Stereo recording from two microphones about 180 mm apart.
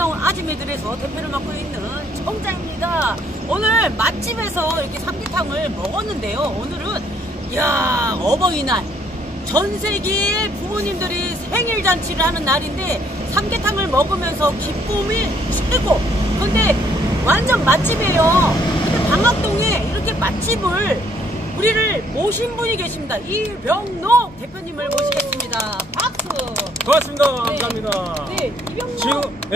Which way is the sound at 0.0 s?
15° right (ahead or behind).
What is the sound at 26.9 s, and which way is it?
Speech, 15° right (ahead or behind).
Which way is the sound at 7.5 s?
15° right (ahead or behind).